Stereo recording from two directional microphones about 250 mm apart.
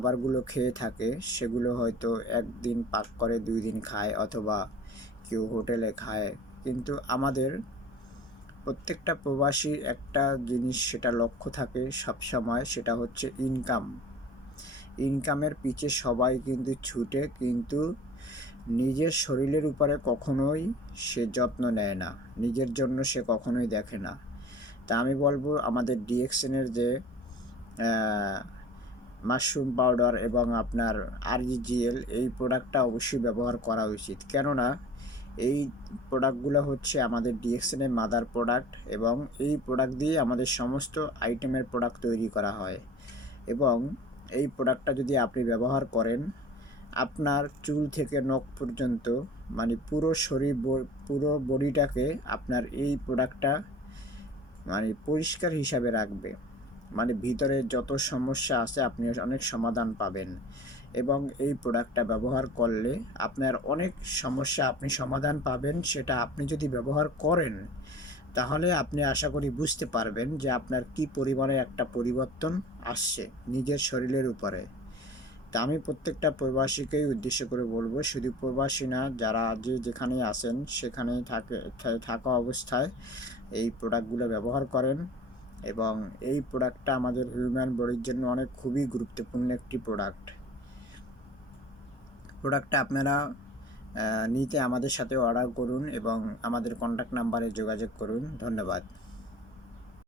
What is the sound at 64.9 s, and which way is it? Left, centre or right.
Speech, centre.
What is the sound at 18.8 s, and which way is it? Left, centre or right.
Speech, centre.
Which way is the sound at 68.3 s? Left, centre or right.
Centre.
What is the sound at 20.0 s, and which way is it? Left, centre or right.
Speech, centre.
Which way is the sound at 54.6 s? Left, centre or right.
Centre.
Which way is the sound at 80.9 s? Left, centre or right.
Centre.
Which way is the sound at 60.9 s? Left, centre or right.
Centre.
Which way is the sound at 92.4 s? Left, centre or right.
Centre.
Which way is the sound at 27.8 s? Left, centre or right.
Centre.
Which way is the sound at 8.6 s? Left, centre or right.
Centre.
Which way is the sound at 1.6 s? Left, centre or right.
Centre.